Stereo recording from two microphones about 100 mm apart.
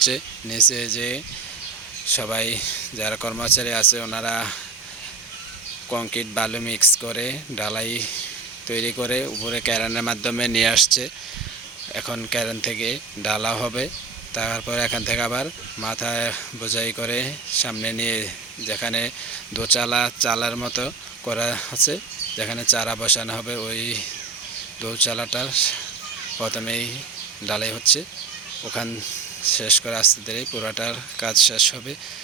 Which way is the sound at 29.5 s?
15° left (ahead or behind).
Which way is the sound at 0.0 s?
5° left (ahead or behind).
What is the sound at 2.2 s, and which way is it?
Speech, 15° left (ahead or behind).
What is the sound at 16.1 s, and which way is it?
Speech, 15° left (ahead or behind).